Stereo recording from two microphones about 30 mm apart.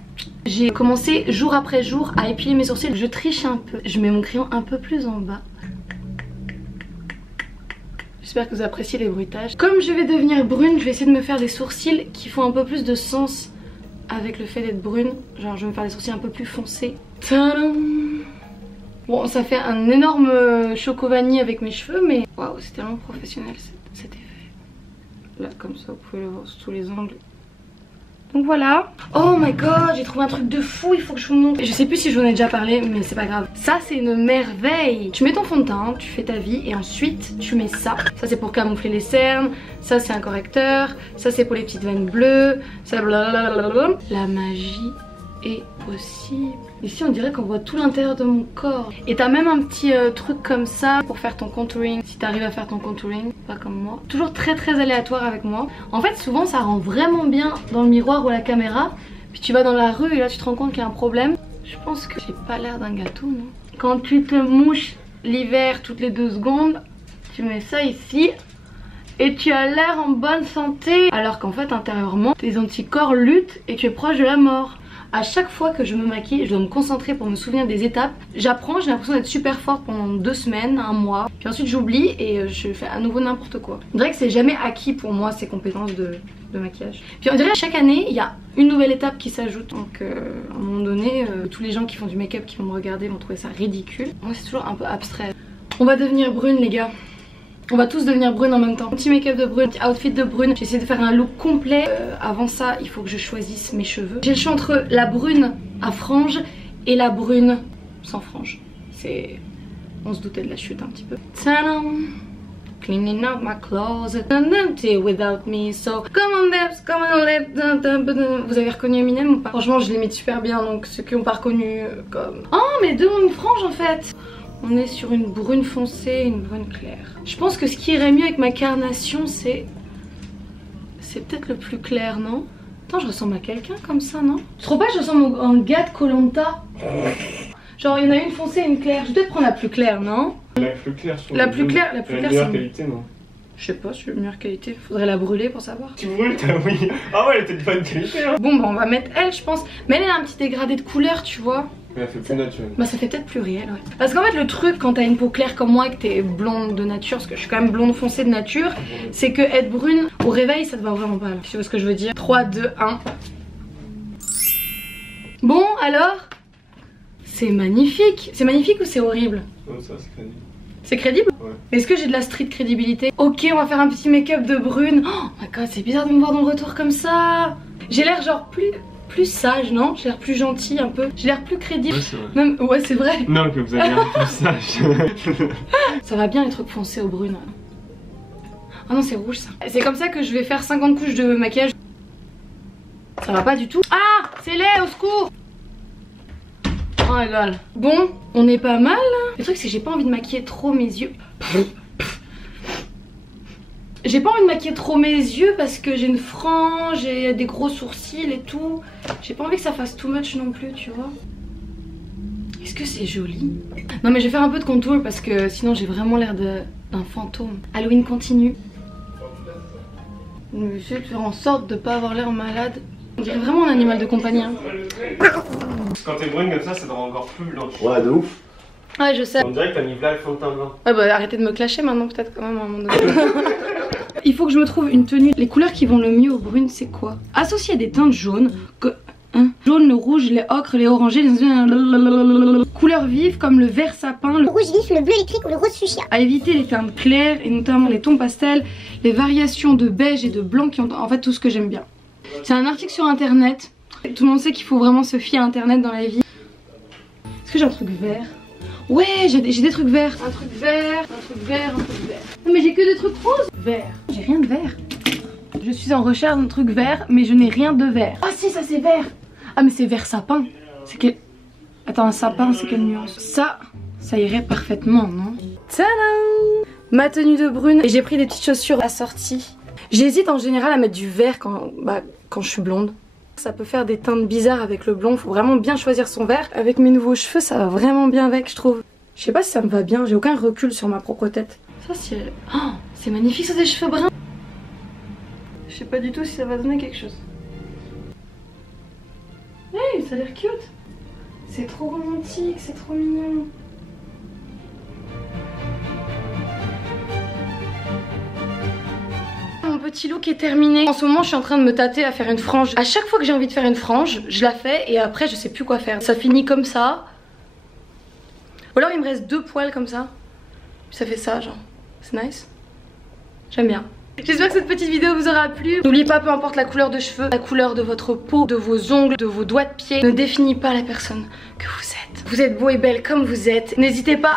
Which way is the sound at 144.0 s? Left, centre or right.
Centre.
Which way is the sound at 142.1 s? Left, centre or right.
Centre.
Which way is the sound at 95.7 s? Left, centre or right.
Centre.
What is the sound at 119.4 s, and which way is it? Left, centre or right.
Speech, centre.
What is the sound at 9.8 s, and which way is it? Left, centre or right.
A woman's voice, centre.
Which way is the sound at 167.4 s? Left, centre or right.
Centre.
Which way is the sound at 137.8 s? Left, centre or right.
Centre.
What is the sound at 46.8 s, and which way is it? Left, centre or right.
A woman's voice, centre.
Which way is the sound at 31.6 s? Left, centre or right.
Centre.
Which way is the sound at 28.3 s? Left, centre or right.
Centre.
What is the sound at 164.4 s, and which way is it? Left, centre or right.
Music, centre.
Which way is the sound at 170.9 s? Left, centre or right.
Centre.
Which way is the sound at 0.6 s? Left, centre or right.
Centre.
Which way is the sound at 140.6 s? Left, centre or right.
Centre.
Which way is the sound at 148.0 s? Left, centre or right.
Centre.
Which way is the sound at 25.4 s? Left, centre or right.
Centre.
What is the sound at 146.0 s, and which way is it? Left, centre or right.
Speech, centre.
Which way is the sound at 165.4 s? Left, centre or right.
Centre.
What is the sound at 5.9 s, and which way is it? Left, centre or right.
Music, centre.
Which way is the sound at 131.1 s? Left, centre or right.
Centre.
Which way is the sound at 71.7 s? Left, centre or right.
Centre.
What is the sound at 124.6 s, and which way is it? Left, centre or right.
Speech, centre.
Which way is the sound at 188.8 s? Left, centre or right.
Centre.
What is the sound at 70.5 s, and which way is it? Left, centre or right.
Speech, centre.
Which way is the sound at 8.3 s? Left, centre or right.
Centre.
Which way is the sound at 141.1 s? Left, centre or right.
Centre.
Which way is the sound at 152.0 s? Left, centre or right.
Right.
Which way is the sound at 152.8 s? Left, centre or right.
Centre.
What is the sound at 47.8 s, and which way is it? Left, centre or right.
Speech, centre.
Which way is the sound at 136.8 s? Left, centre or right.
Right.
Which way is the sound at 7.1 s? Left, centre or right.
Centre.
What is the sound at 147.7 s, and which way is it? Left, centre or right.
Speech, right.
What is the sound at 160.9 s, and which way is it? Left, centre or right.
A woman's voice, centre.